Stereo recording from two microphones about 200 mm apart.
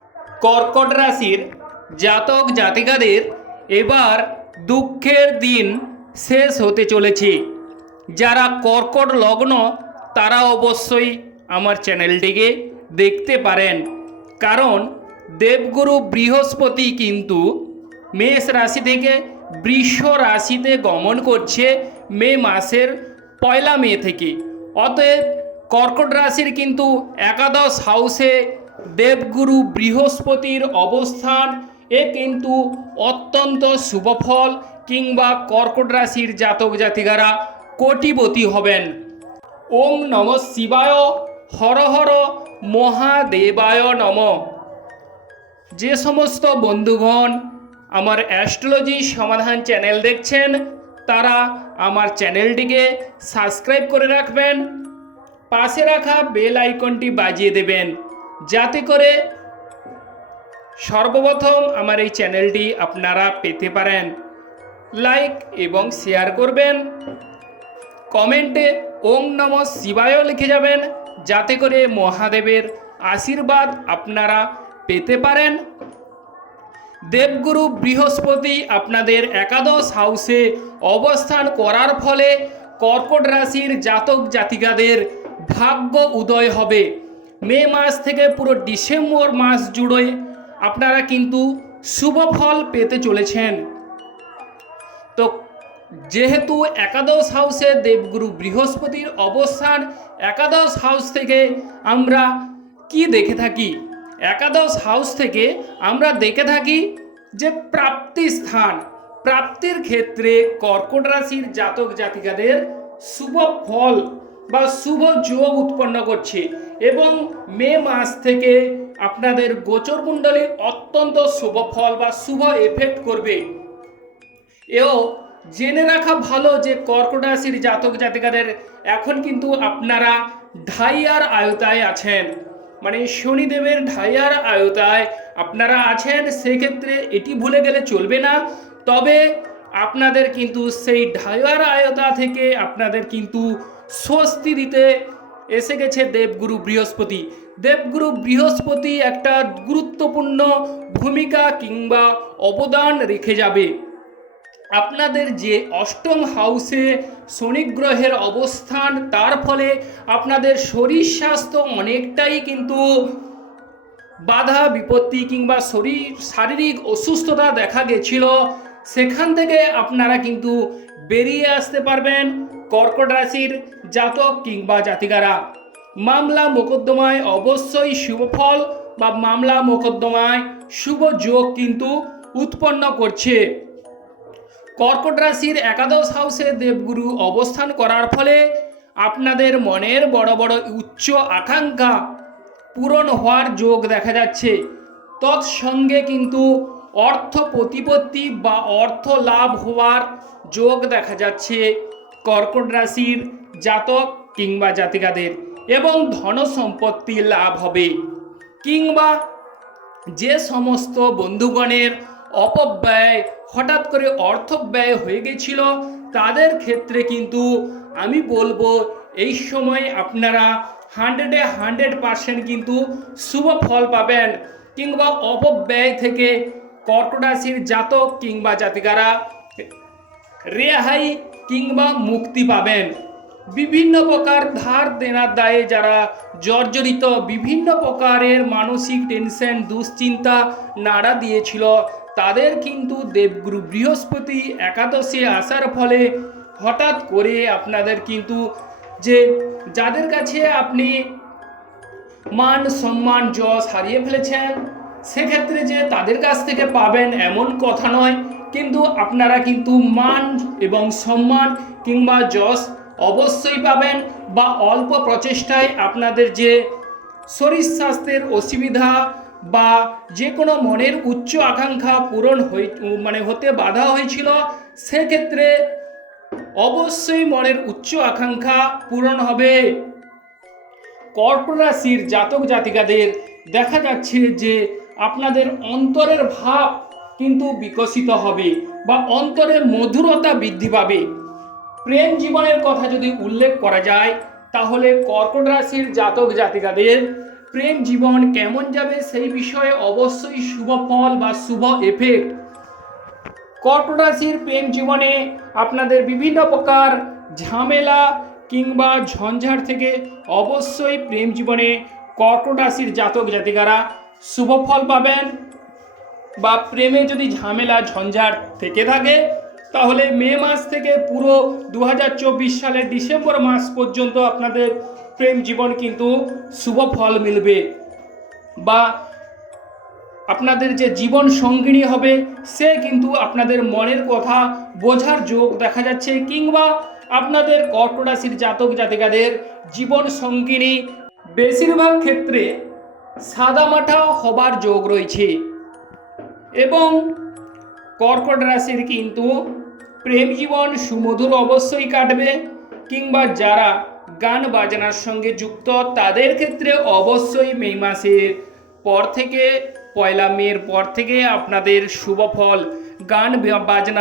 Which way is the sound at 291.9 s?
10° right (ahead or behind).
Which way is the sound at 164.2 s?
55° right (ahead or behind).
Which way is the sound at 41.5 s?
45° right (ahead or behind).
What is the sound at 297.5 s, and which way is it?
Speech, 50° right (ahead or behind).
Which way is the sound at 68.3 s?
50° right (ahead or behind).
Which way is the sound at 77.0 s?
50° right (ahead or behind).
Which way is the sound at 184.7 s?
45° right (ahead or behind).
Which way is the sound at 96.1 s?
50° right (ahead or behind).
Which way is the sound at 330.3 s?
35° right (ahead or behind).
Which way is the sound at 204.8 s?
45° right (ahead or behind).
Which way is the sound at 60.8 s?
45° right (ahead or behind).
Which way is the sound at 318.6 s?
40° right (ahead or behind).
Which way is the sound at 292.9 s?
35° right (ahead or behind).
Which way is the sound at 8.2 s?
50° right (ahead or behind).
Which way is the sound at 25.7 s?
60° right (ahead or behind).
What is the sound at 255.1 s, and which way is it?
A woman's voice, 45° right (ahead or behind).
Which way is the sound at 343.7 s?
40° right (ahead or behind).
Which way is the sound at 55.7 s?
40° right (ahead or behind).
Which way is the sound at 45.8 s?
45° right (ahead or behind).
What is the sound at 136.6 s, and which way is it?
Speech, 50° right (ahead or behind).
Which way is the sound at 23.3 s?
60° right (ahead or behind).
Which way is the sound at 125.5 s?
50° right (ahead or behind).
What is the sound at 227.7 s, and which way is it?
Speech, 50° right (ahead or behind).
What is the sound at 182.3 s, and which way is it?
Speech, 45° right (ahead or behind).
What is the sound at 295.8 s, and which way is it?
Speech, 20° right (ahead or behind).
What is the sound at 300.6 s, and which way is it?
Speech, 50° right (ahead or behind).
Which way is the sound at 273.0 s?
45° right (ahead or behind).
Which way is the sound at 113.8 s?
45° right (ahead or behind).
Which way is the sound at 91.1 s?
45° right (ahead or behind).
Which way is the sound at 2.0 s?
45° right (ahead or behind).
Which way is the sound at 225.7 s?
55° right (ahead or behind).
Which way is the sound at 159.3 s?
50° right (ahead or behind).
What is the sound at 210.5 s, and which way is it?
A man's voice, 45° right (ahead or behind).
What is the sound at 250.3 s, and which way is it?
A woman's voice, 45° right (ahead or behind).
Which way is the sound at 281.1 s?
35° right (ahead or behind).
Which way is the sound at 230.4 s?
40° right (ahead or behind).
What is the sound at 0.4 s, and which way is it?
Speech, 30° right (ahead or behind).